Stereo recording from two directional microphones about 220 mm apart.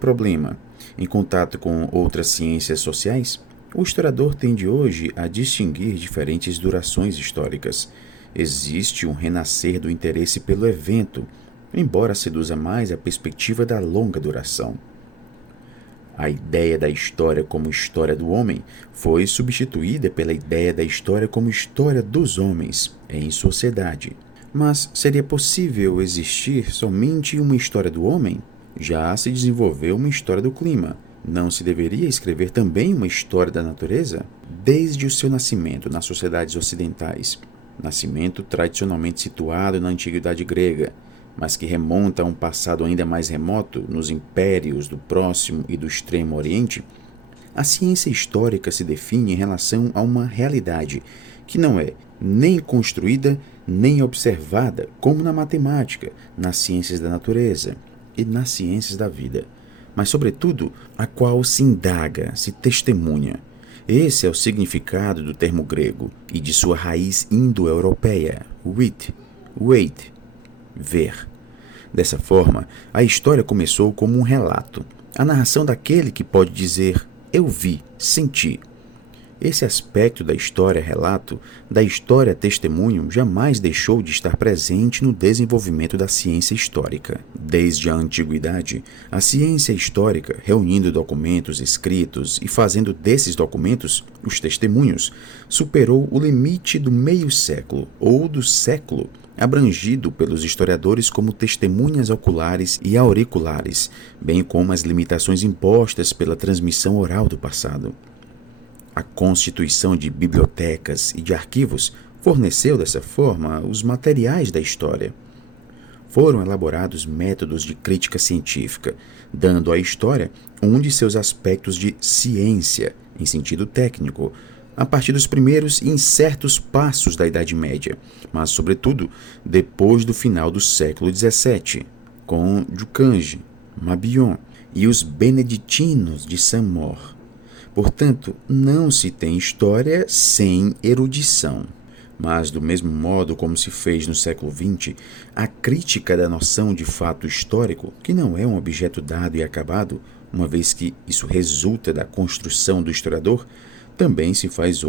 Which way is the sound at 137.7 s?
45° right (ahead or behind).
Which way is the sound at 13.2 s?
90° right.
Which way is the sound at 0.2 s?
90° right.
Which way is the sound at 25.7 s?
45° right (ahead or behind).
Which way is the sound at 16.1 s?
90° right.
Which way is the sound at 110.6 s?
50° right (ahead or behind).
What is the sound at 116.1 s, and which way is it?
Speech, 50° right (ahead or behind).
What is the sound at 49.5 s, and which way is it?
Speech, 90° right.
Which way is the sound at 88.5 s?
45° right (ahead or behind).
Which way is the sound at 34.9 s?
50° right (ahead or behind).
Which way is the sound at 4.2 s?
90° right.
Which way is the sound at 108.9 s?
50° right (ahead or behind).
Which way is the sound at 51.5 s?
50° right (ahead or behind).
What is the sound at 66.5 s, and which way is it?
Speech, 50° right (ahead or behind).